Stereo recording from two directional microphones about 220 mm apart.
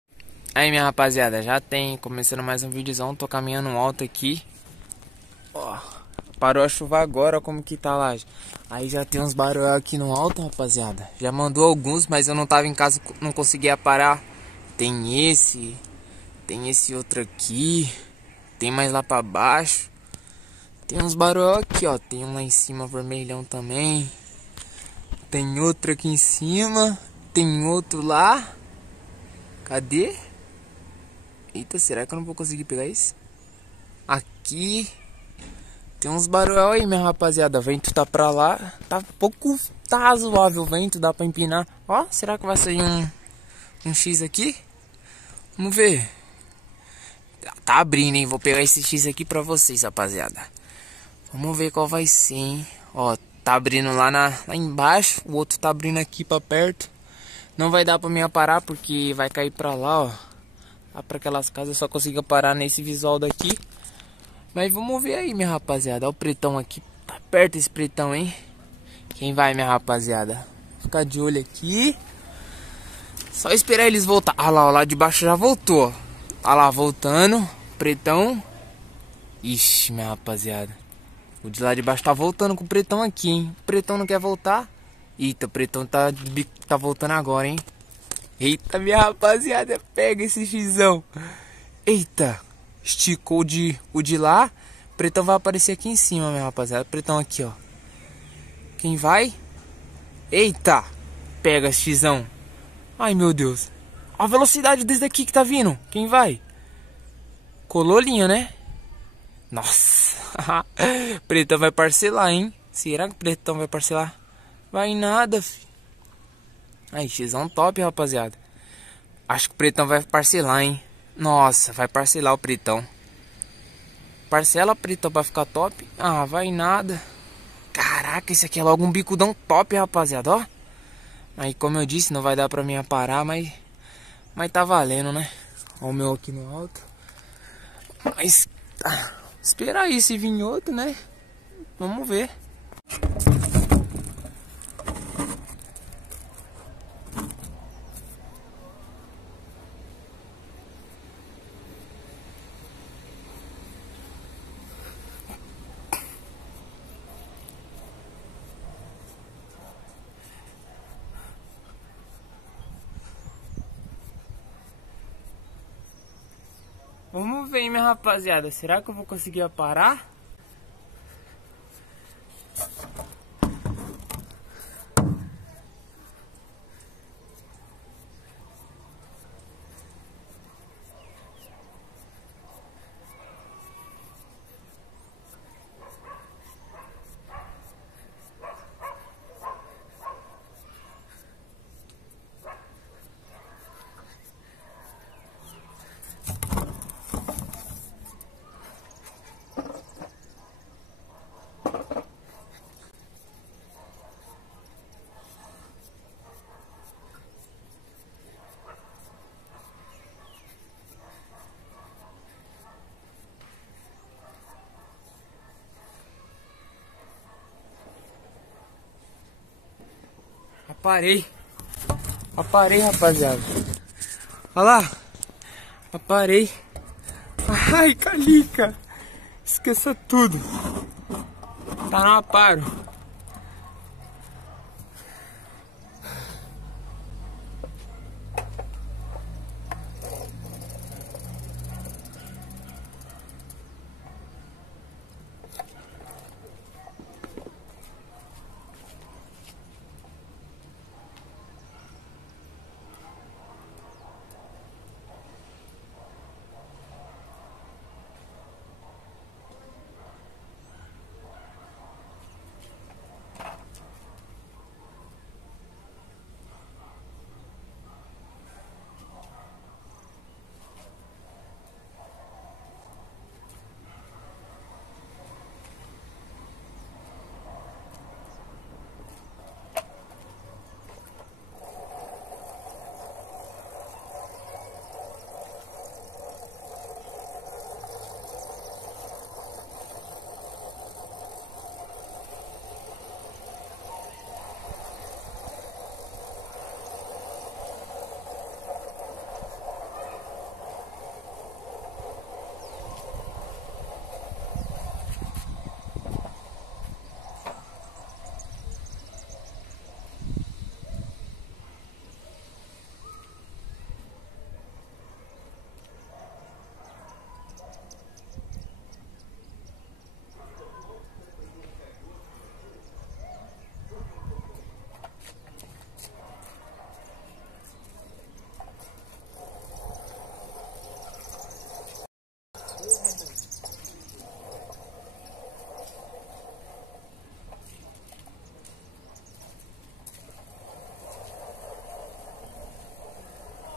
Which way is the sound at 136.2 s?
15° right (ahead or behind).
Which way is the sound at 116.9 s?
5° right (ahead or behind).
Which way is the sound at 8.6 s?
10° right (ahead or behind).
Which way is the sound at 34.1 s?
5° right (ahead or behind).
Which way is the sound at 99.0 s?
Centre (ahead or behind).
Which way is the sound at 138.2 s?
Centre (ahead or behind).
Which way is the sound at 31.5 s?
5° right (ahead or behind).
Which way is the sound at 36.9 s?
25° right (ahead or behind).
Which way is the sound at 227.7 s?
20° left (ahead or behind).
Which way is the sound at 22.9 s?
5° right (ahead or behind).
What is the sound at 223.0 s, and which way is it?
Speech, 15° left (ahead or behind).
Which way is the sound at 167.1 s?
40° left (ahead or behind).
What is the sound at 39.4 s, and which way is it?
A woman's voice, 15° right (ahead or behind).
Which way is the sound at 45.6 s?
5° right (ahead or behind).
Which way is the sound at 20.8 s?
5° right (ahead or behind).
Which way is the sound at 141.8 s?
5° right (ahead or behind).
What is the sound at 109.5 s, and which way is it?
Speech, 5° right (ahead or behind).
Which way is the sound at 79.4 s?
Centre (ahead or behind).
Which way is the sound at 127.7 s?
Centre (ahead or behind).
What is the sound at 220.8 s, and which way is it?
Speech, 45° left (ahead or behind).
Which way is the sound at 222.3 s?
25° left (ahead or behind).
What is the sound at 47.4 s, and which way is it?
Speech, centre (ahead or behind).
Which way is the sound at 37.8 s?
10° left (ahead or behind).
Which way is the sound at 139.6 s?
5° left (ahead or behind).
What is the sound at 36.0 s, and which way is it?
A woman's voice, 5° right (ahead or behind).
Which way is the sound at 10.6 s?
25° right (ahead or behind).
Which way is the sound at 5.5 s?
5° right (ahead or behind).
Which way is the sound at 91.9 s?
Centre (ahead or behind).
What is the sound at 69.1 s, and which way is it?
Speech, centre (ahead or behind).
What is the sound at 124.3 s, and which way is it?
Speech, centre (ahead or behind).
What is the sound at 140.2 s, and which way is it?
Speech, 15° right (ahead or behind).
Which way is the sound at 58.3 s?
5° left (ahead or behind).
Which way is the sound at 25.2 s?
5° right (ahead or behind).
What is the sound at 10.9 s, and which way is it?
Speech, 10° right (ahead or behind).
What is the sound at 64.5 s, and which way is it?
Speech, centre (ahead or behind).